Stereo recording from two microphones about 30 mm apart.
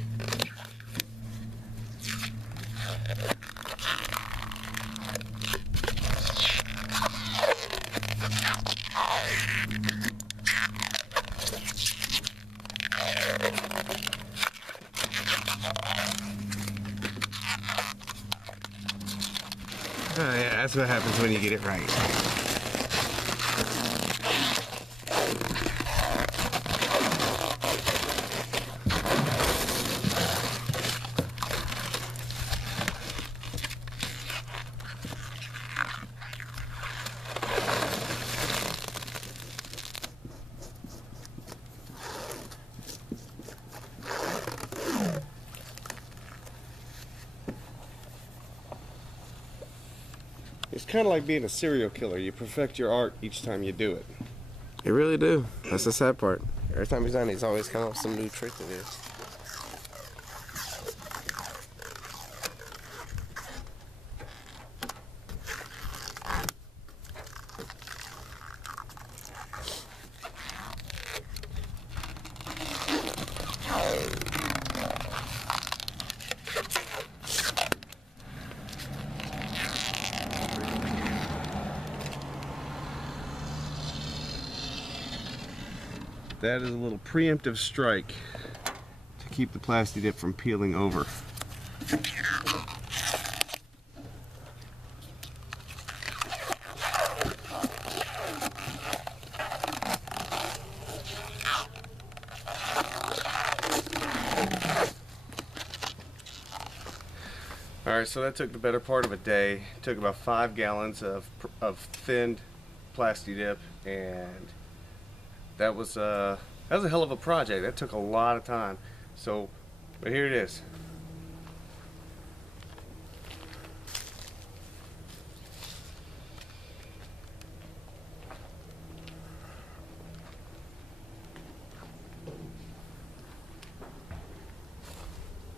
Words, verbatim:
Oh yeah, that's what happens when you get it right. It's kind of like being a serial killer. You perfect your art each time you do it. You really do. That's the sad part. Every time he's done, he's always come up with some new trick to do. That is a little preemptive strike to keep the Plasti Dip from peeling over. Alright, so that took the better part of a day. It took about five gallons of, of thinned Plasti Dip, and that was uh that was a hell of a project. That took a lot of time. So, but here it is.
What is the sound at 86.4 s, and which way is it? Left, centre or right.
Speech, centre.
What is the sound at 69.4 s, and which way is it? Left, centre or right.
Dog, centre.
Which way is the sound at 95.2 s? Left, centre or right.
Centre.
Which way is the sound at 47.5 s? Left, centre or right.
Centre.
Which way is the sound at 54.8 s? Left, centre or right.
Centre.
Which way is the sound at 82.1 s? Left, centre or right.
Centre.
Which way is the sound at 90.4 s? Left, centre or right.
Centre.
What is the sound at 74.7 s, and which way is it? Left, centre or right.
Crushing, centre.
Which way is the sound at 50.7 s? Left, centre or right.
Centre.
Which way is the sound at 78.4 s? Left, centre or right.
Centre.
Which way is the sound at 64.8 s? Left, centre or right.
Centre.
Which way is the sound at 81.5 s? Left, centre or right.
Left.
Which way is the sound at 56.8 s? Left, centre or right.
Centre.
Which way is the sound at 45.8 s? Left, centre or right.
Centre.